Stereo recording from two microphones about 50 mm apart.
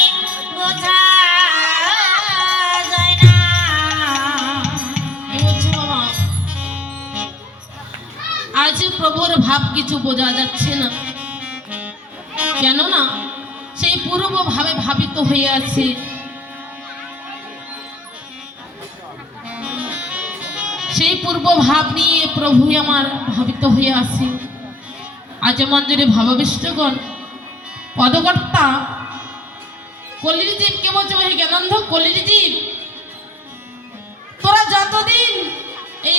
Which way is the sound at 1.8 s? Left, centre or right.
Right.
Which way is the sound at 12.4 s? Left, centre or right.
Right.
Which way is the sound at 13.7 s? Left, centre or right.
Right.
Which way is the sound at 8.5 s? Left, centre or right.
Right.